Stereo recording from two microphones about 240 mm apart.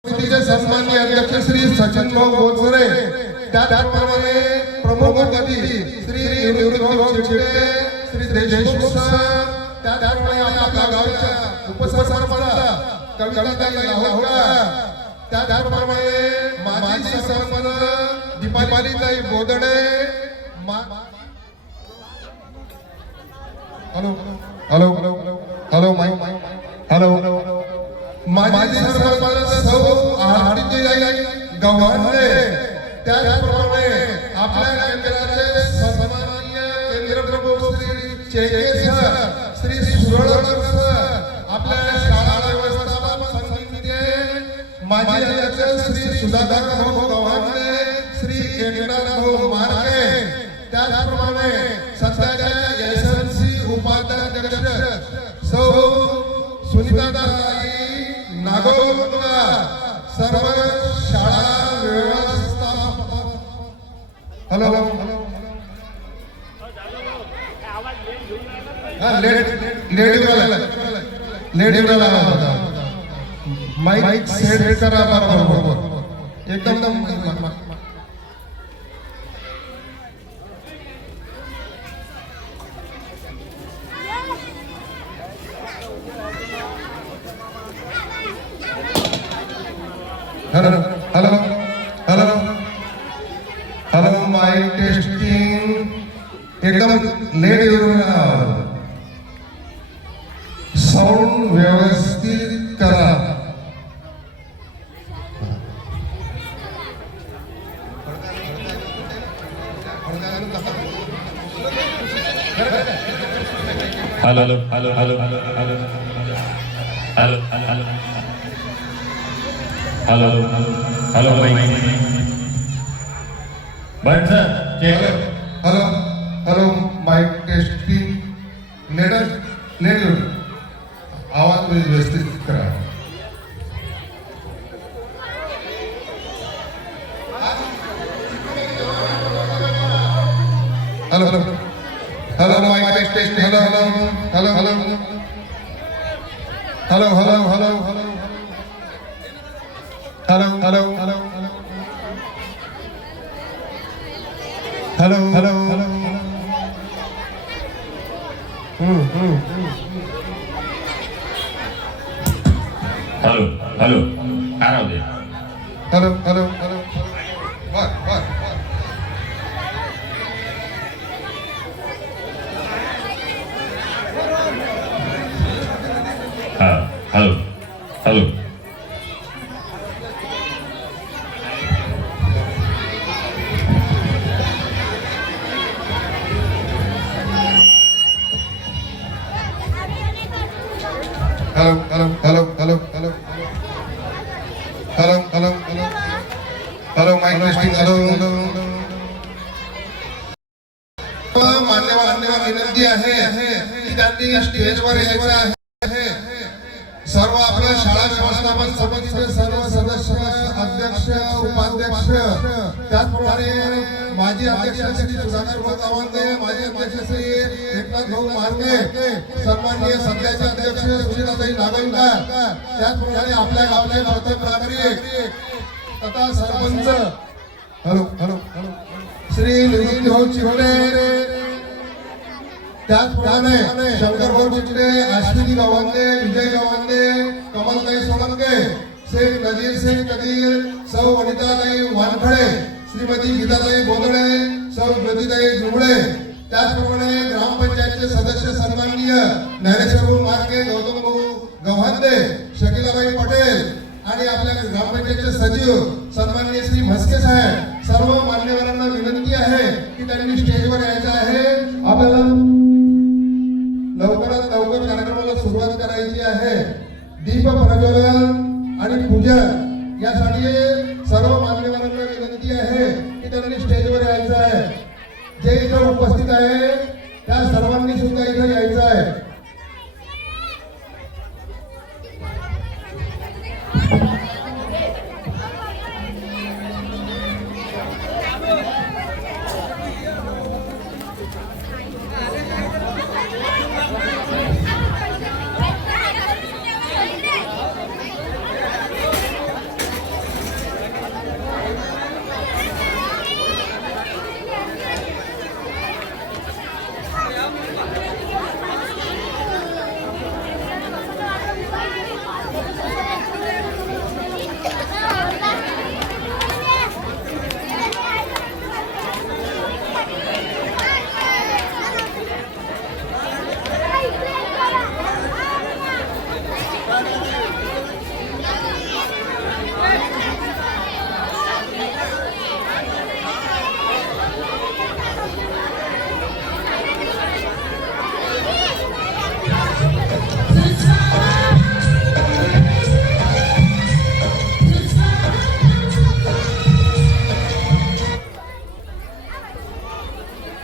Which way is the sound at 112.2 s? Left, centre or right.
Right.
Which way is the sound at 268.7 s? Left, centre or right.
Right.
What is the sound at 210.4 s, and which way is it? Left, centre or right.
Music, right.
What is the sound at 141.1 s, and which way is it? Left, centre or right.
A man's voice, right.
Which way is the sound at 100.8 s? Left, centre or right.
Right.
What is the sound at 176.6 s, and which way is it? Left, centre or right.
Music, right.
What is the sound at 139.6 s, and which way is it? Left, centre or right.
Music, right.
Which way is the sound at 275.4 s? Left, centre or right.
Right.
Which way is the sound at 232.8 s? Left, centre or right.
Right.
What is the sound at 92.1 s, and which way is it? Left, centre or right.
Music, right.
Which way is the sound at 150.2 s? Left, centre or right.
Right.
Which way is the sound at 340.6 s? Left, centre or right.
Right.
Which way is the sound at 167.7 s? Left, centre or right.
Right.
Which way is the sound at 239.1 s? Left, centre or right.
Right.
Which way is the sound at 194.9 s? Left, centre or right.
Right.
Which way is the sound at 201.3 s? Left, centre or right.
Right.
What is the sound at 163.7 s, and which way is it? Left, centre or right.
A man's voice, right.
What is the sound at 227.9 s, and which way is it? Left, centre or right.
Music, right.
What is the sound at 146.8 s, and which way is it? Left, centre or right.
A man's voice, right.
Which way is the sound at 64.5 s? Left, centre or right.
Right.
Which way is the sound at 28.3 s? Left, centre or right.
Right.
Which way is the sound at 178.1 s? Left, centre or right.
Right.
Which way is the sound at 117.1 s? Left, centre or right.
Right.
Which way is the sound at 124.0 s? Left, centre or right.
Right.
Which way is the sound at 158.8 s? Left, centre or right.
Right.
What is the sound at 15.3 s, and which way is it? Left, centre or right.
A man's voice, right.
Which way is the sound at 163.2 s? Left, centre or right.
Right.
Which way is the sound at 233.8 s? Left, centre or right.
Right.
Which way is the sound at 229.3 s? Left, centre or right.
Right.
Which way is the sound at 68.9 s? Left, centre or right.
Right.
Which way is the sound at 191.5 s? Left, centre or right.
Right.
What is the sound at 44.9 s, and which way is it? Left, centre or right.
A man's voice, right.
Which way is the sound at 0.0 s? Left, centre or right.
Right.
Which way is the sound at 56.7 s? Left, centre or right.
Right.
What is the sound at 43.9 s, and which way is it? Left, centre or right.
Chant, right.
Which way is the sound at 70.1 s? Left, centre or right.
Right.